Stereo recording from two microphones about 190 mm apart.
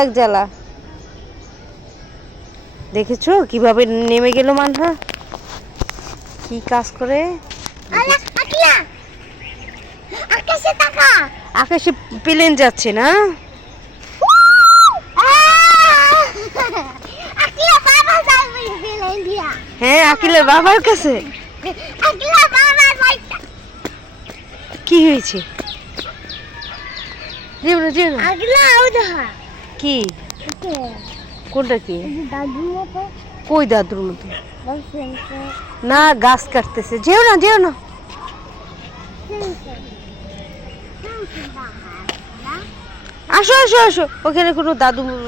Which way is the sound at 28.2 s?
65° right (ahead or behind).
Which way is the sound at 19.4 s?
10° right (ahead or behind).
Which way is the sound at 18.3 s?
15° right (ahead or behind).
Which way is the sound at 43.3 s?
15° right (ahead or behind).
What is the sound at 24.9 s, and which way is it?
Speech, 10° right (ahead or behind).